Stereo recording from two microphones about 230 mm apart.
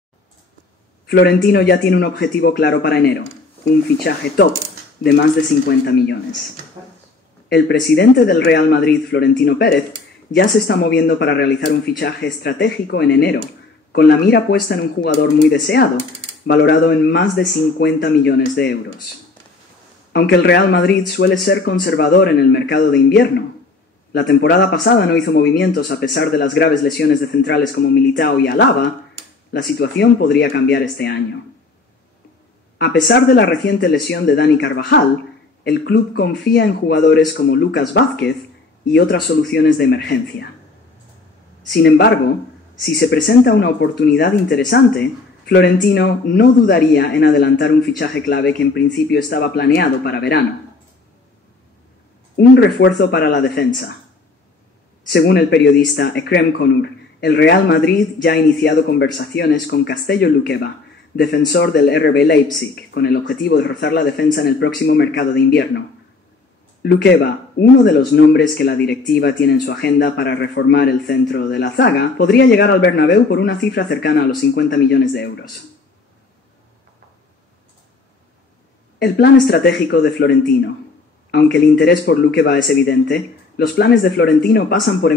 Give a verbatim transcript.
Florentino ya tiene un objetivo claro para enero, un fichaje top de más de cincuenta millones. El presidente del Real Madrid, Florentino Pérez, ya se está moviendo para realizar un fichaje estratégico en enero, con la mira puesta en un jugador muy deseado, valorado en más de cincuenta millones de euros. Aunque el Real Madrid suele ser conservador en el mercado de invierno, la temporada pasada no hizo movimientos a pesar de las graves lesiones de centrales como Militao y Alaba, la situación podría cambiar este año. A pesar de la reciente lesión de Dani Carvajal, el club confía en jugadores como Lucas Vázquez y otras soluciones de emergencia. Sin embargo, si se presenta una oportunidad interesante, Florentino no dudaría en adelantar un fichaje clave que en principio estaba planeado para verano. Un refuerzo para la defensa. Según el periodista Ekrem Konur, el Real Madrid ya ha iniciado conversaciones con Castello Luqueba, defensor del R B Leipzig, con el objetivo de rozar la defensa en el próximo mercado de invierno. Luqueba, uno de los nombres que la directiva tiene en su agenda para reformar el centro de la zaga, podría llegar al Bernabéu por una cifra cercana a los cincuenta millones de euros. El plan estratégico de Florentino. Aunque el interés por Luqueba es evidente, los planes de Florentino pasan por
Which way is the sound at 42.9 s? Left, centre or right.
Left.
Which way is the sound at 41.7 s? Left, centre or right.
Left.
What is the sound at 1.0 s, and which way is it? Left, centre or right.
Speech, left.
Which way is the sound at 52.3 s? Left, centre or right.
Left.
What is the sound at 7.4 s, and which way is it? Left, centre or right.
Speech, left.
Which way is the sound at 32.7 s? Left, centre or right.
Left.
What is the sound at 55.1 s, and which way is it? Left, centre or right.
Speech, left.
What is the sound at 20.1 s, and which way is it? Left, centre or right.
Speech, left.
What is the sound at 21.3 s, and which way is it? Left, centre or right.
Speech, left.